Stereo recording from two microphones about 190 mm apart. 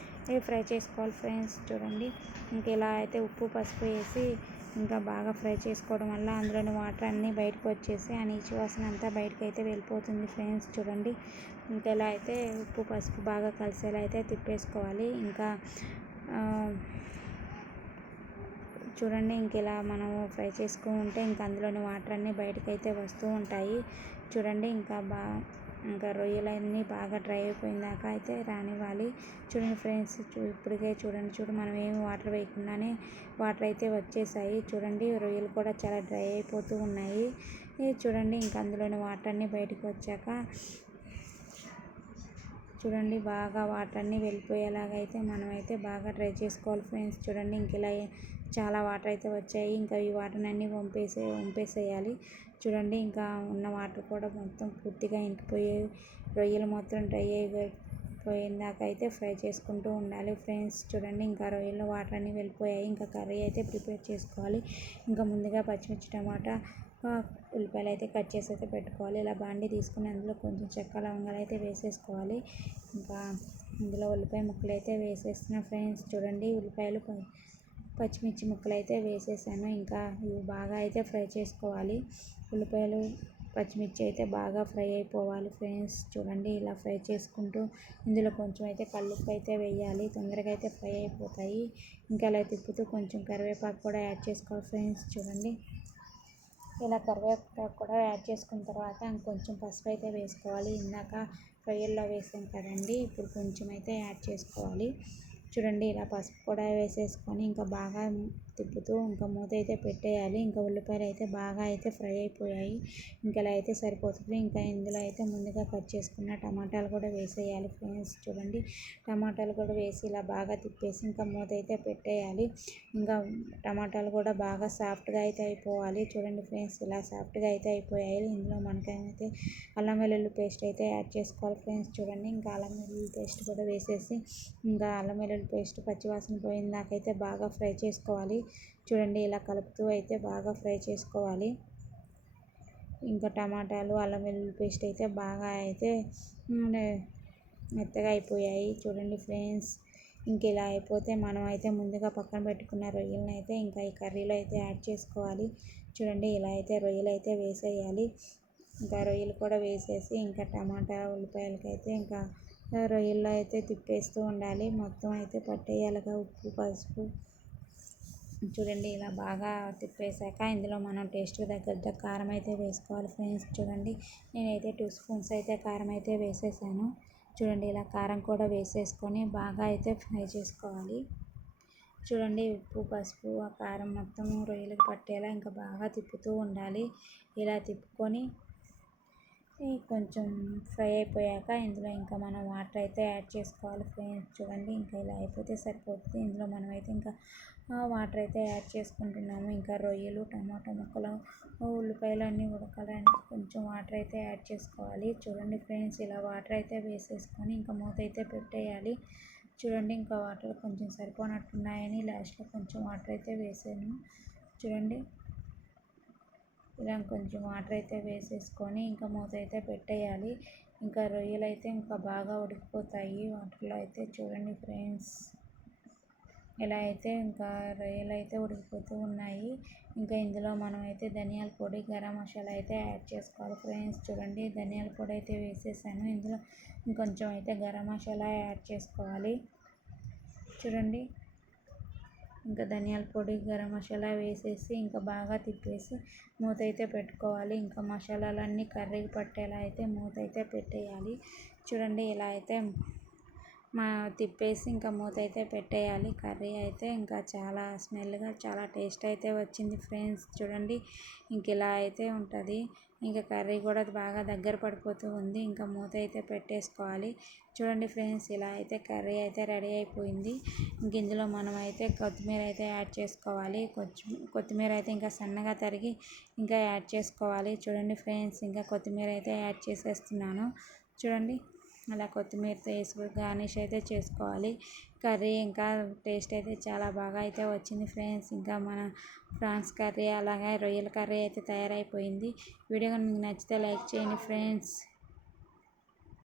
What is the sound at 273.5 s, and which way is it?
Speech, 20° right (ahead or behind).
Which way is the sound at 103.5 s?
Centre (ahead or behind).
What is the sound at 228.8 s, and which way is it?
Speech, 10° right (ahead or behind).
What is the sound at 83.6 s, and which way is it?
Speech, 10° right (ahead or behind).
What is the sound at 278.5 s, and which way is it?
Speech, 20° right (ahead or behind).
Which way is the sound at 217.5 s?
10° right (ahead or behind).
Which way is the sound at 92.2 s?
10° right (ahead or behind).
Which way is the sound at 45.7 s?
10° right (ahead or behind).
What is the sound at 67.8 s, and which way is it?
Speech, 15° right (ahead or behind).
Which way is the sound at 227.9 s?
10° right (ahead or behind).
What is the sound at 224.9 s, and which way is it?
Speech, 30° right (ahead or behind).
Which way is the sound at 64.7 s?
10° right (ahead or behind).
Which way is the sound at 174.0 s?
5° right (ahead or behind).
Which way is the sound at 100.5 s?
5° right (ahead or behind).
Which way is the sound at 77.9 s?
10° right (ahead or behind).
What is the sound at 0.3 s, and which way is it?
A woman's voice, 5° right (ahead or behind).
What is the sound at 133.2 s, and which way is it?
A woman's voice, 10° right (ahead or behind).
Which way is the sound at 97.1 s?
20° right (ahead or behind).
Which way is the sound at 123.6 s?
5° right (ahead or behind).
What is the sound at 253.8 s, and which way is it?
Speech, 20° right (ahead or behind).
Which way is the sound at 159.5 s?
5° right (ahead or behind).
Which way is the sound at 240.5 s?
10° right (ahead or behind).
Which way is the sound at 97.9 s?
40° right (ahead or behind).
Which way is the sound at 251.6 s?
15° right (ahead or behind).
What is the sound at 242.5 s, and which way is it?
Speech, 10° right (ahead or behind).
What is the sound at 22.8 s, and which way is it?
A woman's voice, 10° right (ahead or behind).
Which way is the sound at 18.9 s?
10° right (ahead or behind).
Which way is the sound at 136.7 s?
5° right (ahead or behind).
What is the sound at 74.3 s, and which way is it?
Speech, 10° right (ahead or behind).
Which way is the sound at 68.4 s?
15° right (ahead or behind).